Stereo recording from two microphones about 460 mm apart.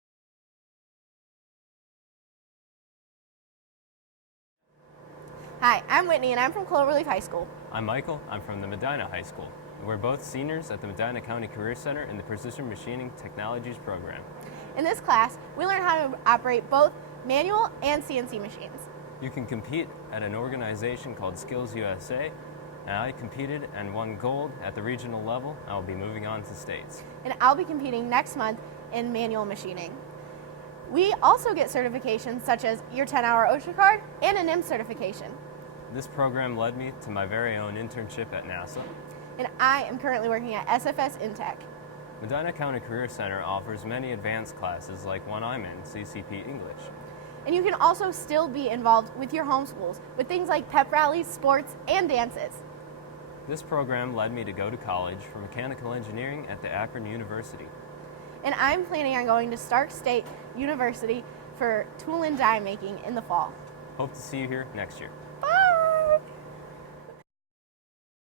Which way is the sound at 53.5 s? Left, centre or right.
Left.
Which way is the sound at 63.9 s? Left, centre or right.
Left.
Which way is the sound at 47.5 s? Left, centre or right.
Right.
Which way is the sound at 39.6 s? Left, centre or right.
Right.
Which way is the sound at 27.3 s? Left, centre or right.
Right.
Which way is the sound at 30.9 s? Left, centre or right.
Right.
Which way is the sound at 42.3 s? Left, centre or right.
Left.